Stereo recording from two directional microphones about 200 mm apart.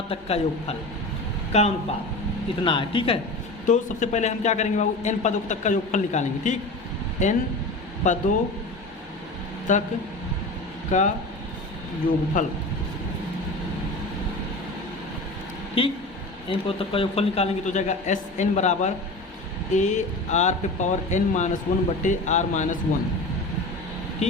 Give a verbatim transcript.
तक का योगफल का अनुपात इतना है, ठीक है। तो सबसे पहले हम क्या करेंगे बाबू, एन पदों तक का योगफल निकालेंगे, ठीक। एन पदों तक का योगफल, ठीक। एन पदों तक का योगफल निकालेंगे तो हो जाएगा एस एन बराबर ए आर पे पावर एन माइनस वन बटे आर माइनस वन,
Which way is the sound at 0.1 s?
30° left (ahead or behind).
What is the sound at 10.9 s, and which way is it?
A man's voice, 35° left (ahead or behind).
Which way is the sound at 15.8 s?
30° left (ahead or behind).